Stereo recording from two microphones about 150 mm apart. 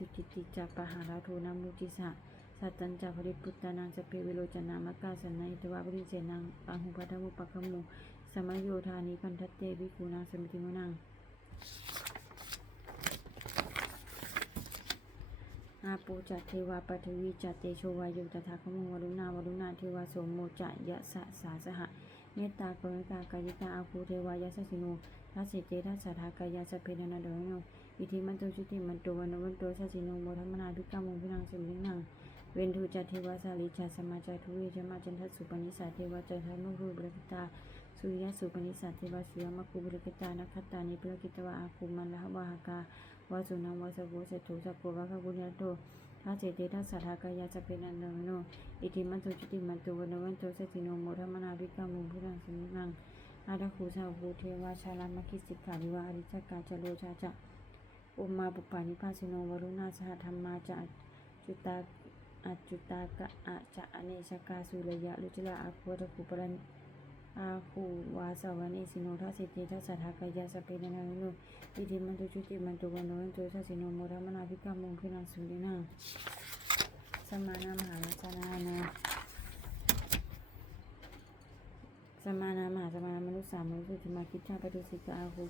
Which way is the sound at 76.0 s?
40° right (ahead or behind).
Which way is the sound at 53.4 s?
15° left (ahead or behind).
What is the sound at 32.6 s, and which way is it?
Speech, 15° left (ahead or behind).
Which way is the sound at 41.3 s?
20° left (ahead or behind).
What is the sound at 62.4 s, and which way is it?
Speech, 20° left (ahead or behind).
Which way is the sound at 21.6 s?
20° left (ahead or behind).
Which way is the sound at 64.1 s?
15° left (ahead or behind).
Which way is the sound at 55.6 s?
25° left (ahead or behind).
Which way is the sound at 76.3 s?
30° right (ahead or behind).